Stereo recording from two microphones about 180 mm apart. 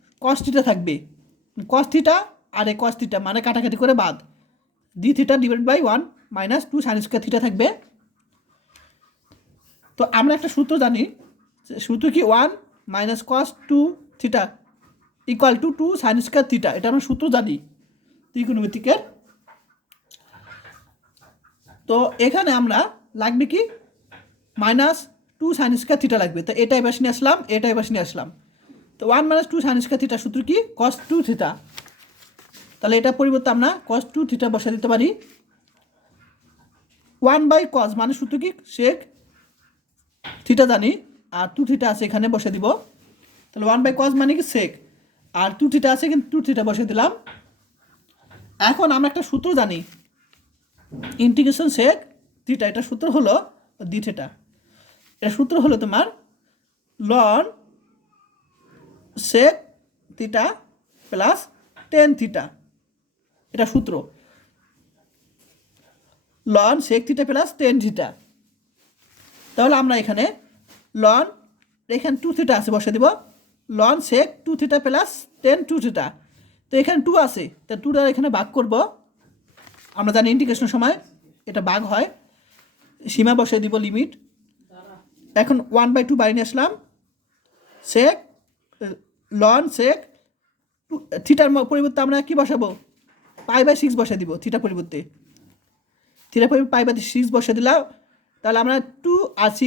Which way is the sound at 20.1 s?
35° left (ahead or behind).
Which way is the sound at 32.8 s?
35° left (ahead or behind).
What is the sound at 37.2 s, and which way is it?
Speech, 40° left (ahead or behind).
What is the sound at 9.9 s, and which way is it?
Speech, 35° left (ahead or behind).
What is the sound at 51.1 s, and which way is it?
A woman's voice, 35° left (ahead or behind).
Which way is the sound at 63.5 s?
40° left (ahead or behind).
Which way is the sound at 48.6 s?
30° left (ahead or behind).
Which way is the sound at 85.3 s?
45° left (ahead or behind).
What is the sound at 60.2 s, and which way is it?
Speech, 40° left (ahead or behind).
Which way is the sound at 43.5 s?
40° left (ahead or behind).